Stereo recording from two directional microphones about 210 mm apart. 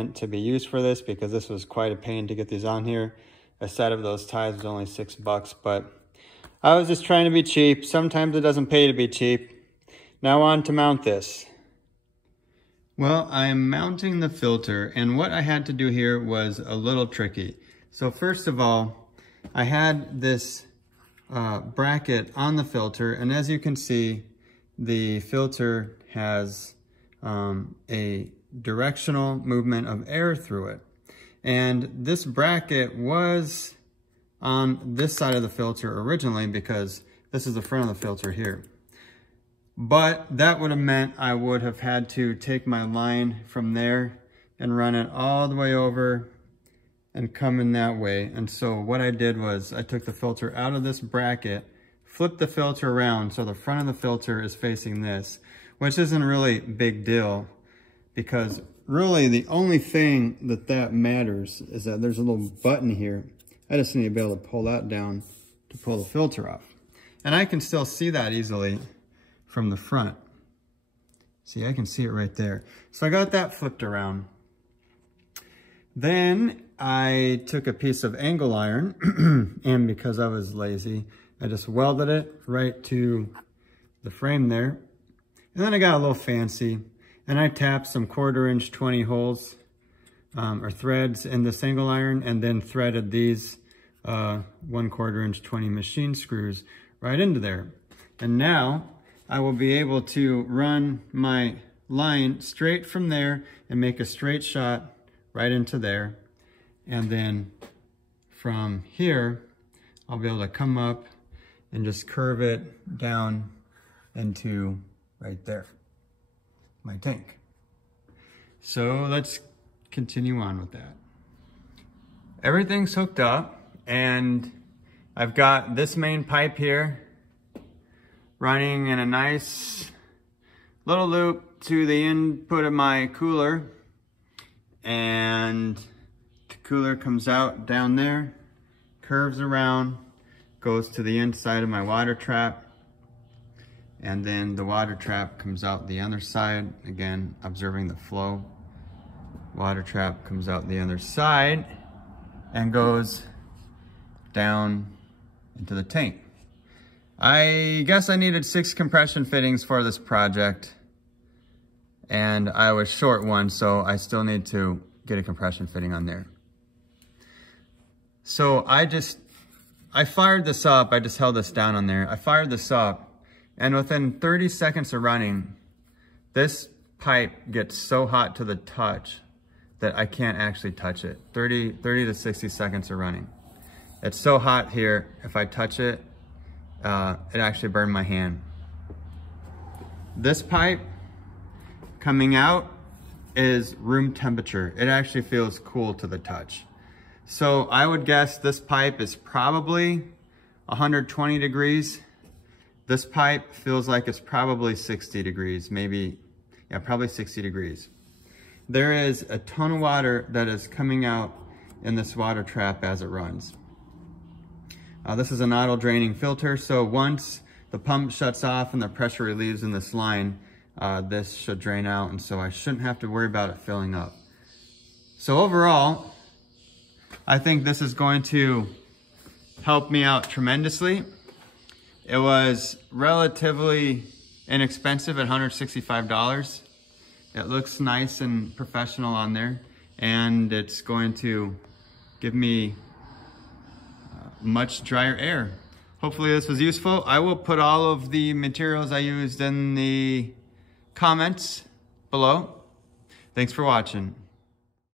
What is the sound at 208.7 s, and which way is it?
Speech, 10° right (ahead or behind).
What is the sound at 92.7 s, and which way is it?
Speech, 10° right (ahead or behind).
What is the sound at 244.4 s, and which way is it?
A man's voice, centre (ahead or behind).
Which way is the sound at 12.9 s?
5° right (ahead or behind).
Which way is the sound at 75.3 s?
10° right (ahead or behind).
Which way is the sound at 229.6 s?
5° right (ahead or behind).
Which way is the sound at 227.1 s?
15° right (ahead or behind).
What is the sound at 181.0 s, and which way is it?
Speech, 15° right (ahead or behind).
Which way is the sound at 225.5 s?
15° right (ahead or behind).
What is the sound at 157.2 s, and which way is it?
Speech, 20° right (ahead or behind).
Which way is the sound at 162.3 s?
20° right (ahead or behind).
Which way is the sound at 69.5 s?
15° right (ahead or behind).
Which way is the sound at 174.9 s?
10° right (ahead or behind).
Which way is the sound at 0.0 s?
Centre (ahead or behind).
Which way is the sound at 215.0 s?
10° right (ahead or behind).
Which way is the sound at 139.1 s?
5° left (ahead or behind).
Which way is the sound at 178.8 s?
15° right (ahead or behind).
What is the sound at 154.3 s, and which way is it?
Speech, 15° right (ahead or behind).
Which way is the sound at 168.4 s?
15° right (ahead or behind).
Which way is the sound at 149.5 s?
15° right (ahead or behind).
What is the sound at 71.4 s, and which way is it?
Speech, 20° right (ahead or behind).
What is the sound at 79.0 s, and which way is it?
Speech, 10° right (ahead or behind).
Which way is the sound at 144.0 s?
10° right (ahead or behind).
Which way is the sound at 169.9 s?
25° right (ahead or behind).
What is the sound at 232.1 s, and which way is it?
A man's voice, centre (ahead or behind).